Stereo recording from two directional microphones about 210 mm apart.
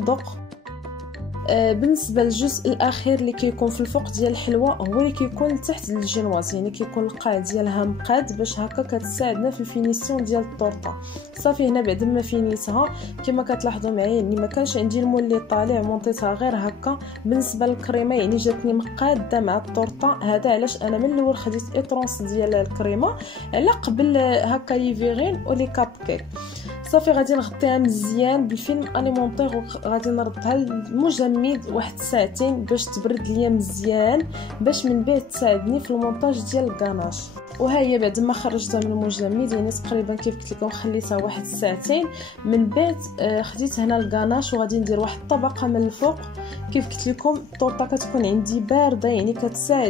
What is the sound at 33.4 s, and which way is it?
Speech, 25° left (ahead or behind).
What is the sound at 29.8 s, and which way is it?
Speech, 30° left (ahead or behind).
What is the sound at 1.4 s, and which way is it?
Speech, 20° left (ahead or behind).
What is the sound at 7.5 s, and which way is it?
Speech, 25° left (ahead or behind).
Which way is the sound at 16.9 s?
25° left (ahead or behind).